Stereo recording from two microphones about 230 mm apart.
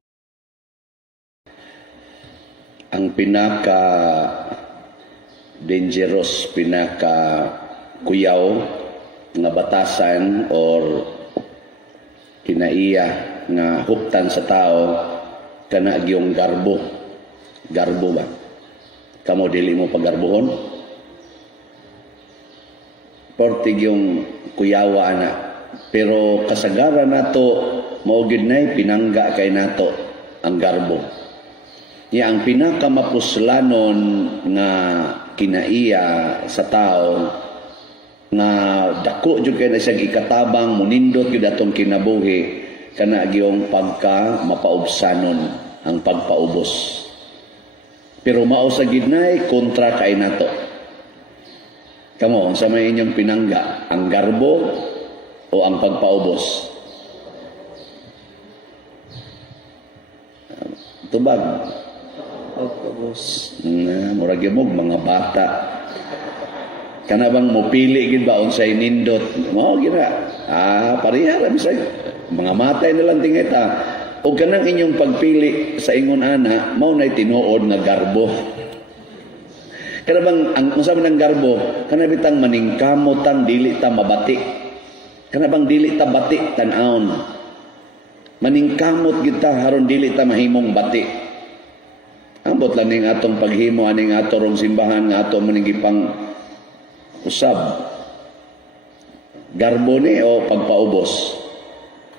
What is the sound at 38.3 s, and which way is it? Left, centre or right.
A man's voice, right.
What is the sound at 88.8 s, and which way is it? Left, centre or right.
A man's voice, right.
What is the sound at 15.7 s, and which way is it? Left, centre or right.
Speech, right.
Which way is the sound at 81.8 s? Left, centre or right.
Right.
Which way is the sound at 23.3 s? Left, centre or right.
Right.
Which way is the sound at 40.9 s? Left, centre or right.
Right.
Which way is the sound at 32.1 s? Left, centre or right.
Right.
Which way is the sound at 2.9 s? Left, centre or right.
Right.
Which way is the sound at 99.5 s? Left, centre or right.
Right.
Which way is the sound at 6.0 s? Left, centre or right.
Right.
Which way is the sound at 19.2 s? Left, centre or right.
Right.